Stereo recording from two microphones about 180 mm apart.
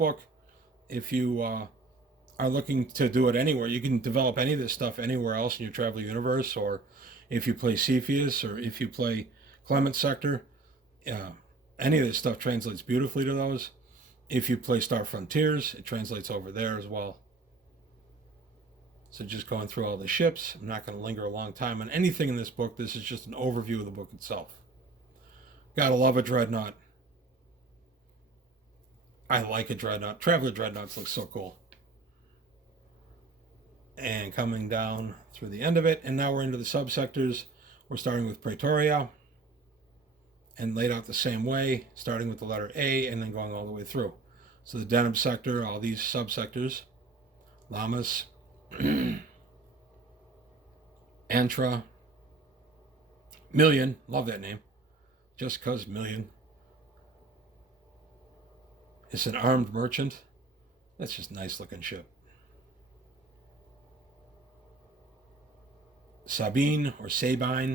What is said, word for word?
book. If you uh, are looking to do it anywhere, you can develop any of this stuff anywhere else in your travel universe, or if you play Cepheus, or if you play Clement Sector, uh, any of this stuff translates beautifully to those. If you play Star Frontiers, it translates over there as well. So just going through all the ships. I'm not going to linger a long time on anything in this book. This is just an overview of the book itself. Gotta love a Dreadnought. I like a Dreadnought. Traveler Dreadnoughts look so cool. And coming down through the end of it, and now we're into the subsectors. We're starting with Praetoria, and laid out the same way, starting with the letter A and then going all the way through. So the Deneb sector, all these subsectors, Lammas, Antra, Million, love that name, just cause Million. It's an armed merchant. That's just a nice looking ship. Sabine or Sabine,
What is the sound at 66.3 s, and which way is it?
Speech, 50° right (ahead or behind).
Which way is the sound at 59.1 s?
50° right (ahead or behind).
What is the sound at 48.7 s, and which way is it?
Throat clearing, 50° right (ahead or behind).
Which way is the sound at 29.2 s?
50° right (ahead or behind).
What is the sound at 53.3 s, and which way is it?
A man's voice, 50° right (ahead or behind).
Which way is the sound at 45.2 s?
50° right (ahead or behind).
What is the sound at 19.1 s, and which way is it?
Speech, 50° right (ahead or behind).